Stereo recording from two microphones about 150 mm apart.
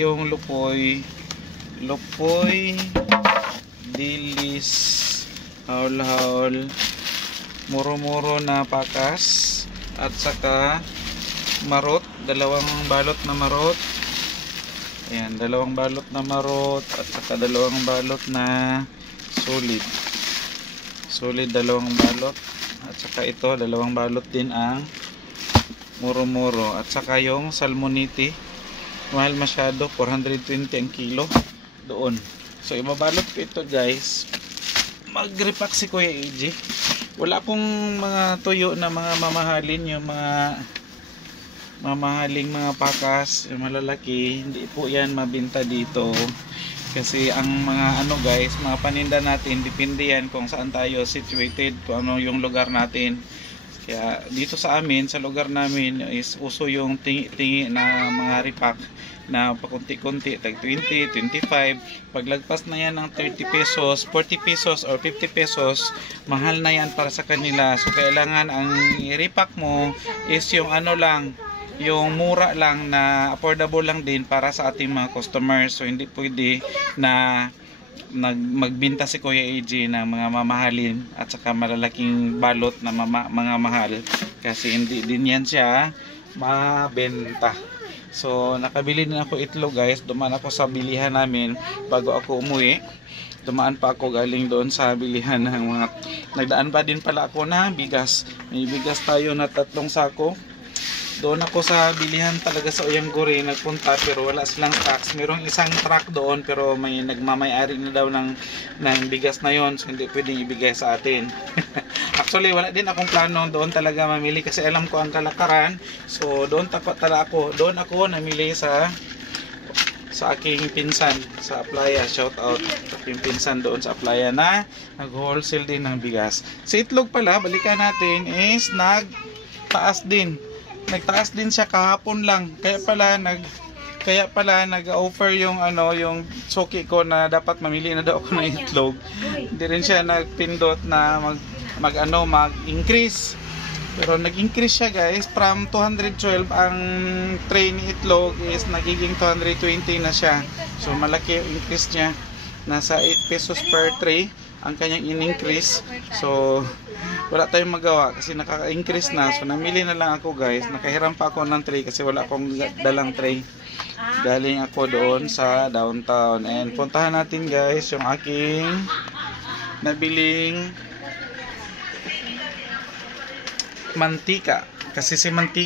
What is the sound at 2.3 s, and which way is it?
Speech, 30° left (ahead or behind).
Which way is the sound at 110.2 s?
35° left (ahead or behind).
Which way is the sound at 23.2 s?
30° left (ahead or behind).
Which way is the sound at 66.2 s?
40° left (ahead or behind).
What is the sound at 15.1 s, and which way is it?
Speech, 35° left (ahead or behind).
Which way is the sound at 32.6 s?
30° left (ahead or behind).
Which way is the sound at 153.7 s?
35° left (ahead or behind).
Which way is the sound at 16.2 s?
25° left (ahead or behind).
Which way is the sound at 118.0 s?
40° left (ahead or behind).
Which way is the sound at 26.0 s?
25° left (ahead or behind).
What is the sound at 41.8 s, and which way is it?
Speech, 40° left (ahead or behind).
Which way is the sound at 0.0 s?
35° left (ahead or behind).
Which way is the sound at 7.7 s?
40° left (ahead or behind).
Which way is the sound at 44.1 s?
35° left (ahead or behind).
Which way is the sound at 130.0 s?
30° left (ahead or behind).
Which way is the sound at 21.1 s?
30° left (ahead or behind).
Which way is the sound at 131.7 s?
30° left (ahead or behind).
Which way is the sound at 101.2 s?
30° left (ahead or behind).